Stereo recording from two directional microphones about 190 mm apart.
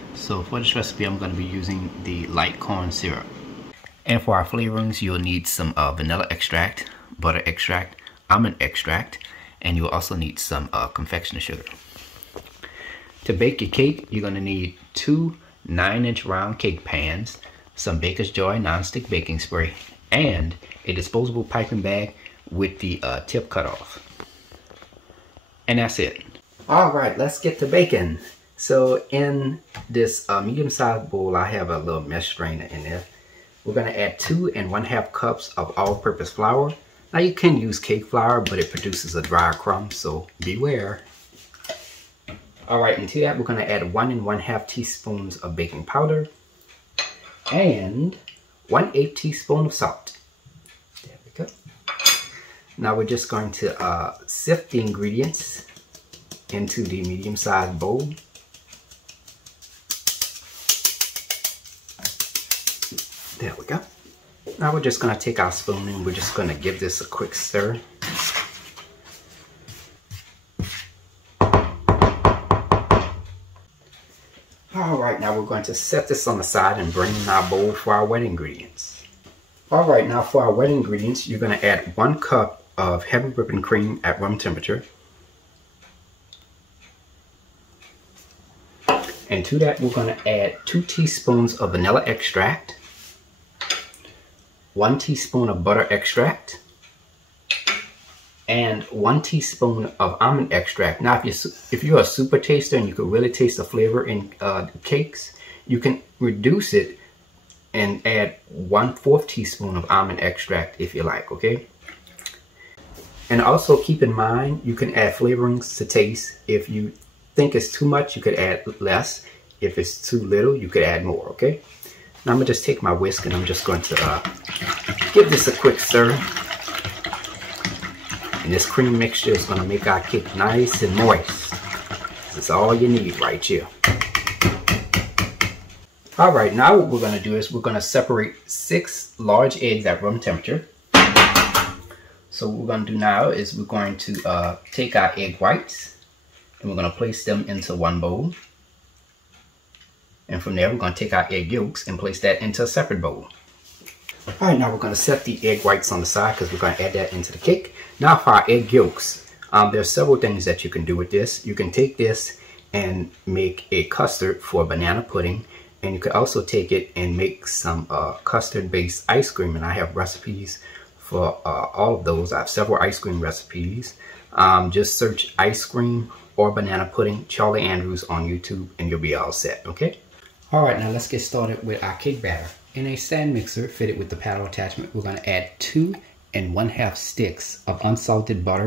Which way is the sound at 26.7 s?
25° right (ahead or behind).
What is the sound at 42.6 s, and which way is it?
Speech, 35° right (ahead or behind).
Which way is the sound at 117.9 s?
15° right (ahead or behind).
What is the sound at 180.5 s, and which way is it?
Speech, 45° right (ahead or behind).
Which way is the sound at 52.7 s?
10° right (ahead or behind).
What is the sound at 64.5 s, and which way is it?
Speech, 5° right (ahead or behind).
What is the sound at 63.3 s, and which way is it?
Speech, 10° left (ahead or behind).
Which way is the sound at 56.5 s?
5° right (ahead or behind).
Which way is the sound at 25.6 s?
5° right (ahead or behind).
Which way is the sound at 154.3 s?
30° right (ahead or behind).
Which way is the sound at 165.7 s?
10° right (ahead or behind).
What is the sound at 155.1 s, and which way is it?
Speech, 15° right (ahead or behind).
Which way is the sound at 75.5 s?
20° right (ahead or behind).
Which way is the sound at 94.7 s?
20° right (ahead or behind).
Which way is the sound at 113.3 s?
10° right (ahead or behind).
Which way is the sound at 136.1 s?
10° right (ahead or behind).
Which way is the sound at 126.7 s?
10° right (ahead or behind).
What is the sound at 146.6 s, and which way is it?
Speech, 10° right (ahead or behind).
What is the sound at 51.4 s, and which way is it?
Cutlery, 30° right (ahead or behind).